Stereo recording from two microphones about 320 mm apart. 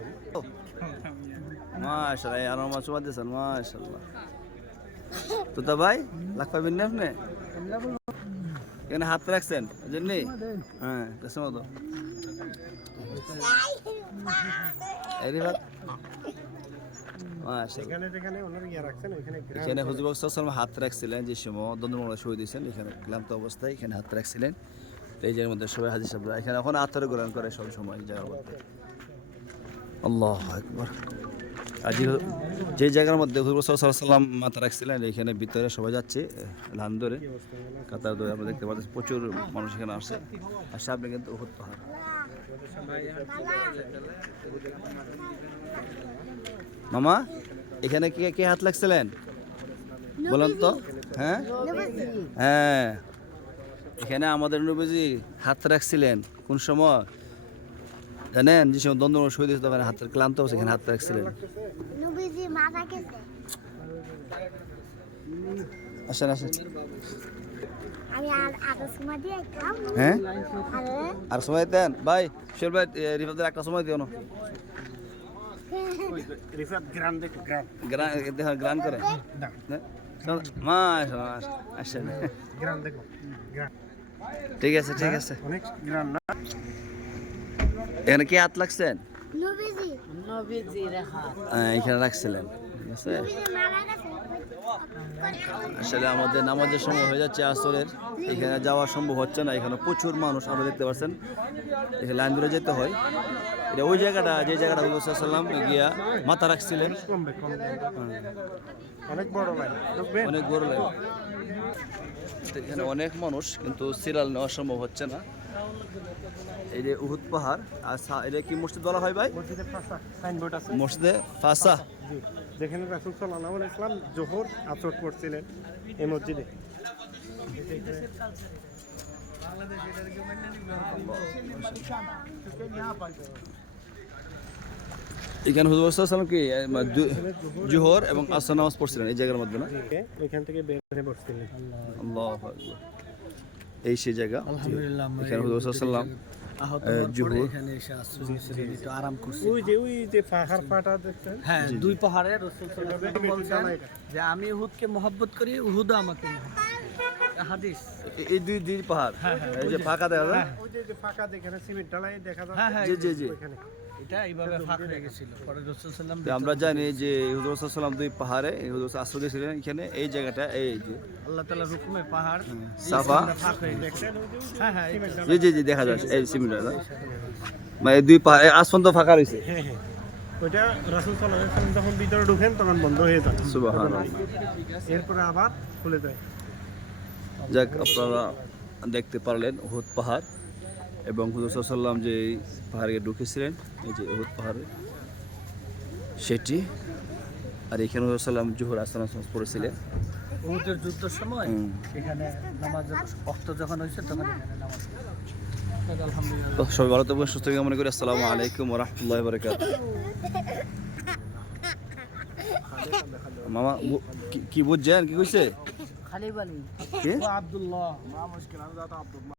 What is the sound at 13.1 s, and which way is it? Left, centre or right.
Children playing, centre.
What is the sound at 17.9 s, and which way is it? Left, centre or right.
Speech, centre.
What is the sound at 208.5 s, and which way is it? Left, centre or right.
Speech, centre.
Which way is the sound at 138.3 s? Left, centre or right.
Centre.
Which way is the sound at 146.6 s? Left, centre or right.
Left.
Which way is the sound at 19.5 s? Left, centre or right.
Centre.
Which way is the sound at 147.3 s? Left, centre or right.
Left.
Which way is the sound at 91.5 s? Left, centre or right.
Centre.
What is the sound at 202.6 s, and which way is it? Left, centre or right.
Speech, left.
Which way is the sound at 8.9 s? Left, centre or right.
Centre.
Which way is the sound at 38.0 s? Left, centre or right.
Centre.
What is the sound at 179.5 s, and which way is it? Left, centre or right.
Speech, right.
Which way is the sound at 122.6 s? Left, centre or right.
Centre.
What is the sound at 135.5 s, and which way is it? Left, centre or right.
A man's voice, centre.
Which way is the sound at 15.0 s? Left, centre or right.
Centre.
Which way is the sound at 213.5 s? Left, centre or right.
Centre.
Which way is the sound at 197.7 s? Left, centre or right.
Centre.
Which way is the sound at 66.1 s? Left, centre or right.
Centre.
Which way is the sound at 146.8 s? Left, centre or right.
Centre.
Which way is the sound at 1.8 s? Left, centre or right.
Centre.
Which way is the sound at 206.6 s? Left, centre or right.
Centre.